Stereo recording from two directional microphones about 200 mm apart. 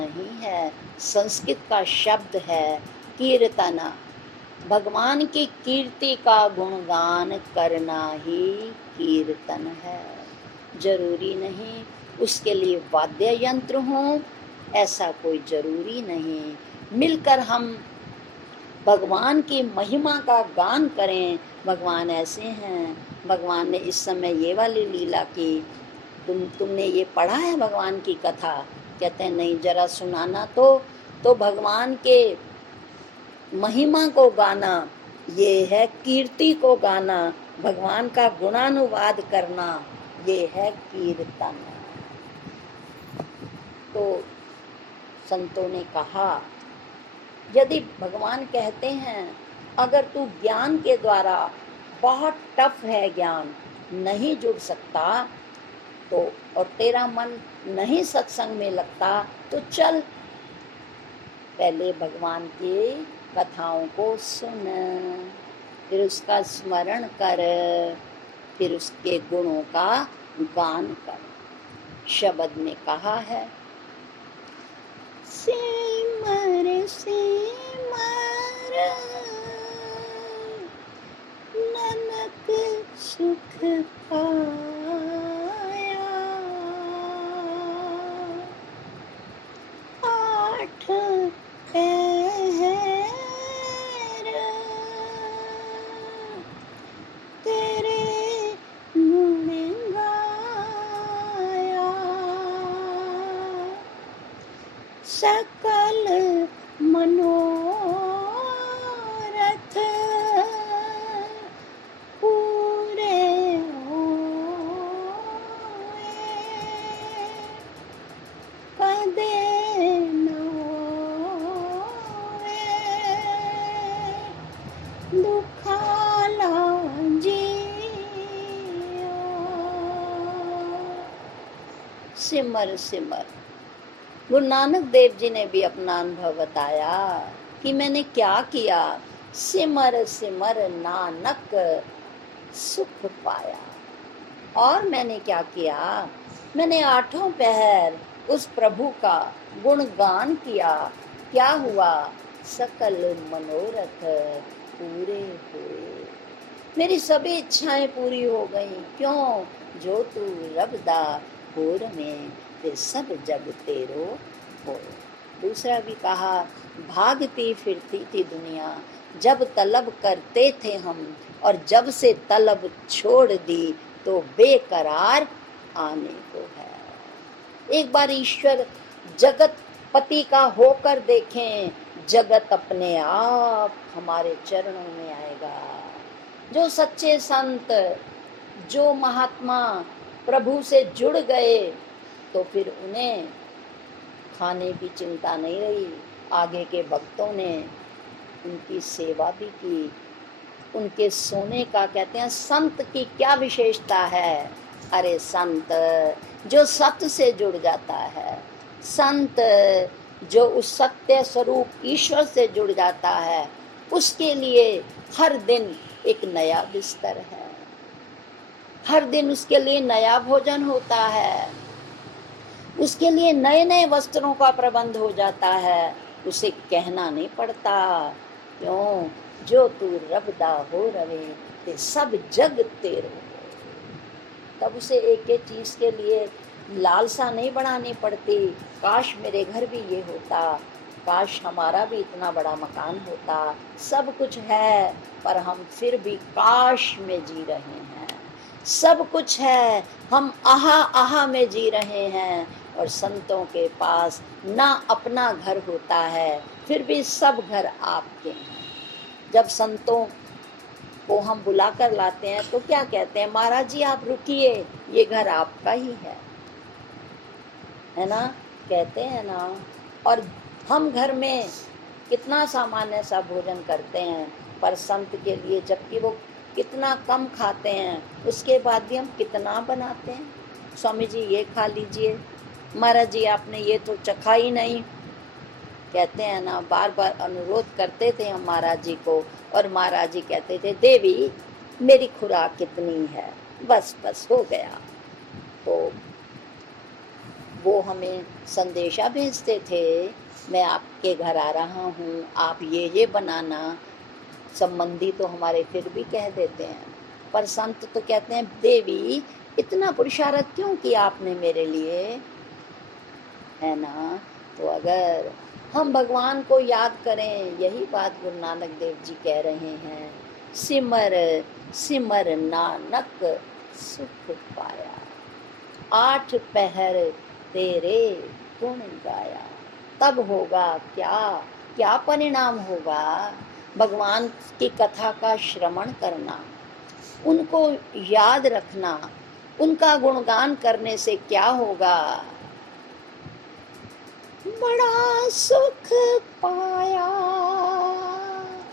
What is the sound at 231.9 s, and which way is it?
A woman's voice, 45° left (ahead or behind).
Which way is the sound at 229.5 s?
10° left (ahead or behind).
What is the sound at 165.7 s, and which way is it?
Speech, 15° left (ahead or behind).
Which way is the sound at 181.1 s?
10° left (ahead or behind).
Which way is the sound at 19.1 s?
15° left (ahead or behind).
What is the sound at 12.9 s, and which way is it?
Speech, 15° left (ahead or behind).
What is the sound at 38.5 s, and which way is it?
Speech, 15° left (ahead or behind).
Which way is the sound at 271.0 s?
15° left (ahead or behind).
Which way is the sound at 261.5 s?
15° left (ahead or behind).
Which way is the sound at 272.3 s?
45° left (ahead or behind).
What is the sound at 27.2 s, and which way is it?
Speech, 15° left (ahead or behind).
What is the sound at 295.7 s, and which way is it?
Speech, 15° left (ahead or behind).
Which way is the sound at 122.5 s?
15° left (ahead or behind).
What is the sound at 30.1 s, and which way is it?
Speech, 30° left (ahead or behind).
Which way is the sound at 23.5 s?
15° left (ahead or behind).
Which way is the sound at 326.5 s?
50° left (ahead or behind).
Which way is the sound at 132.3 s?
15° left (ahead or behind).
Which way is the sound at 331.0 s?
45° left (ahead or behind).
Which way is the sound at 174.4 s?
15° left (ahead or behind).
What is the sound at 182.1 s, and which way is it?
Speech, 40° left (ahead or behind).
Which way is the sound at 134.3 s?
15° left (ahead or behind).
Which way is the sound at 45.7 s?
45° left (ahead or behind).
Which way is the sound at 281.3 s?
15° left (ahead or behind).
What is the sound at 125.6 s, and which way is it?
Female singing, 15° left (ahead or behind).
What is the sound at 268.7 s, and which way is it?
A woman's voice, 15° left (ahead or behind).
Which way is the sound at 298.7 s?
10° left (ahead or behind).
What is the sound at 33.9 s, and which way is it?
Speech, 35° left (ahead or behind).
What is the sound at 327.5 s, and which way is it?
Female singing, 10° left (ahead or behind).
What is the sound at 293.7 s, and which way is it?
Speech, 15° left (ahead or behind).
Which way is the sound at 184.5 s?
50° left (ahead or behind).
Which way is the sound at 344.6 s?
15° left (ahead or behind).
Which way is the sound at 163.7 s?
10° left (ahead or behind).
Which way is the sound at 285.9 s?
15° left (ahead or behind).